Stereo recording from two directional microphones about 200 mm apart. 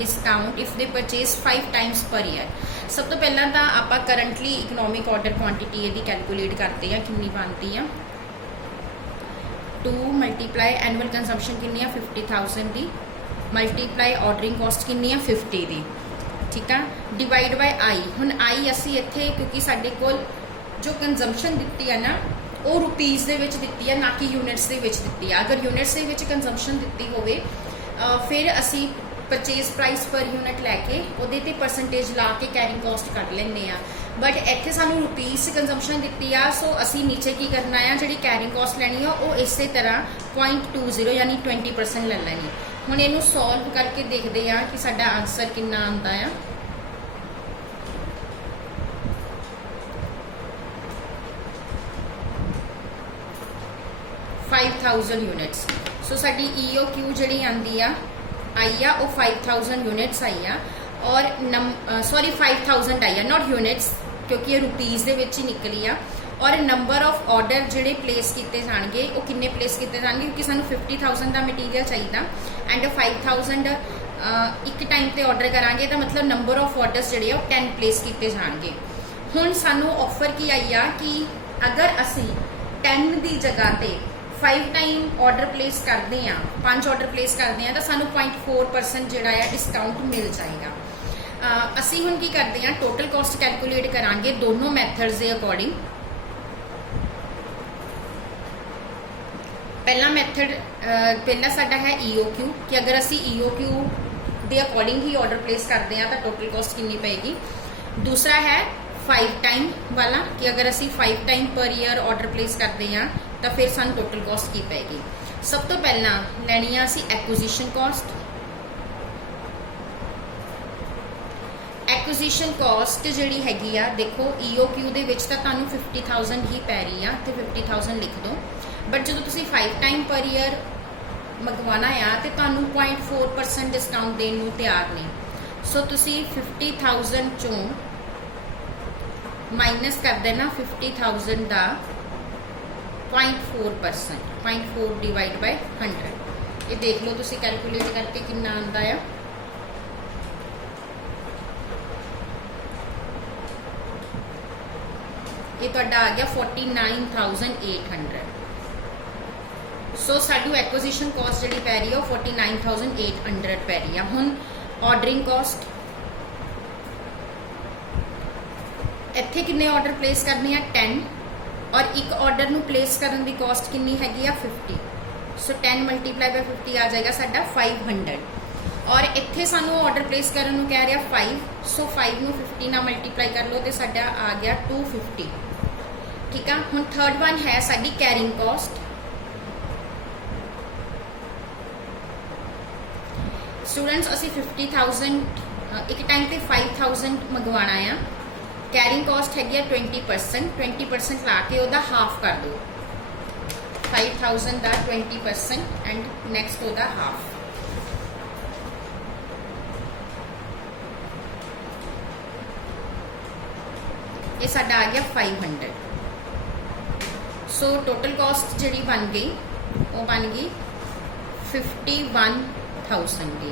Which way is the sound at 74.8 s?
55° right (ahead or behind).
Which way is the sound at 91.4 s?
55° right (ahead or behind).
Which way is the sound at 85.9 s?
55° right (ahead or behind).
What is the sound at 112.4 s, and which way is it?
A woman's voice, 55° right (ahead or behind).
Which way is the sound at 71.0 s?
60° right (ahead or behind).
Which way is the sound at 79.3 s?
50° right (ahead or behind).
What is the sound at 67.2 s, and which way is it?
A woman's voice, 55° right (ahead or behind).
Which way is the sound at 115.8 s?
55° right (ahead or behind).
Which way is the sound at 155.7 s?
55° right (ahead or behind).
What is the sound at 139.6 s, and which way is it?
A woman's voice, 55° right (ahead or behind).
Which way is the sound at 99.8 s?
50° right (ahead or behind).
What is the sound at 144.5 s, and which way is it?
A woman's voice, 60° right (ahead or behind).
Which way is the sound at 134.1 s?
55° right (ahead or behind).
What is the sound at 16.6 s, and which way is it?
A woman's voice, 55° right (ahead or behind).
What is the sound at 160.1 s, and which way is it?
A woman's voice, 55° right (ahead or behind).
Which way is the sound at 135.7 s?
55° right (ahead or behind).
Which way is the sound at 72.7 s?
55° right (ahead or behind).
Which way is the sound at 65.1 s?
55° right (ahead or behind).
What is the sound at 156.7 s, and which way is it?
A woman's voice, 55° right (ahead or behind).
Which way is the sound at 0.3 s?
60° right (ahead or behind).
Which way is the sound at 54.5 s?
55° right (ahead or behind).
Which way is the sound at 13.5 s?
60° right (ahead or behind).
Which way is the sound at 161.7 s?
55° right (ahead or behind).